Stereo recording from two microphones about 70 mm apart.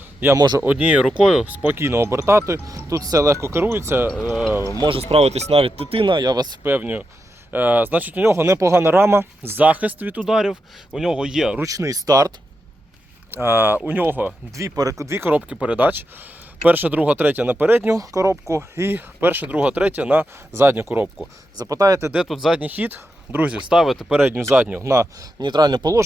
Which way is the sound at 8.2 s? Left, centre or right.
Right.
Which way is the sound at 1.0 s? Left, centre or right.
Centre.